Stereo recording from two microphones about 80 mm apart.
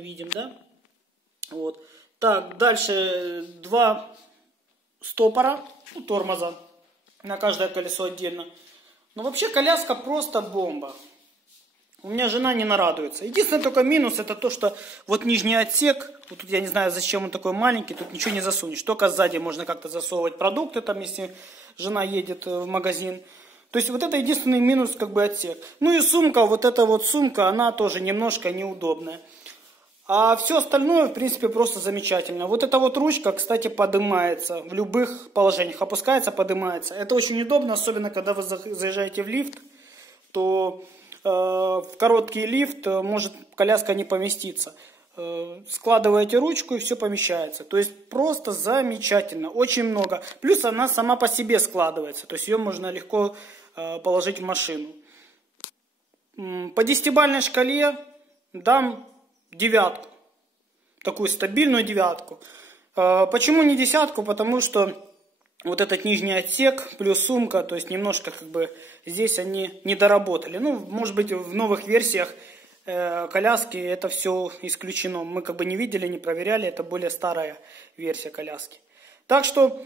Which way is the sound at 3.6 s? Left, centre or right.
Right.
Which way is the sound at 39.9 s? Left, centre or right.
Right.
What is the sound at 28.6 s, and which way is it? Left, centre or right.
Speech, right.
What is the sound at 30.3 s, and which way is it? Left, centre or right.
Speech, right.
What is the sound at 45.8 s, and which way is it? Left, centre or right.
Speech, right.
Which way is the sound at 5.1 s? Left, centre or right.
Right.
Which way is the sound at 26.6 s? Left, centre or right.
Right.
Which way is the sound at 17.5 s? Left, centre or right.
Right.